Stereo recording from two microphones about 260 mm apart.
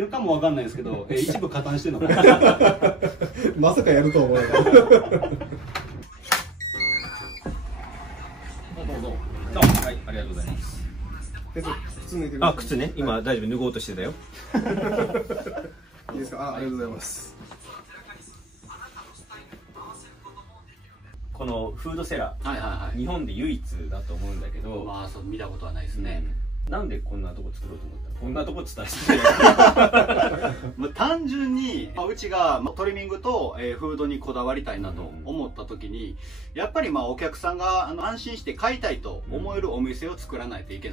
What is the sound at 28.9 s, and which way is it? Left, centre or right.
A man's voice, centre.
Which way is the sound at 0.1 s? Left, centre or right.
Centre.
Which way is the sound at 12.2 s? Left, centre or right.
Centre.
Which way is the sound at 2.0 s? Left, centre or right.
Right.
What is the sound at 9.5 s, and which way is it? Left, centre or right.
Door, centre.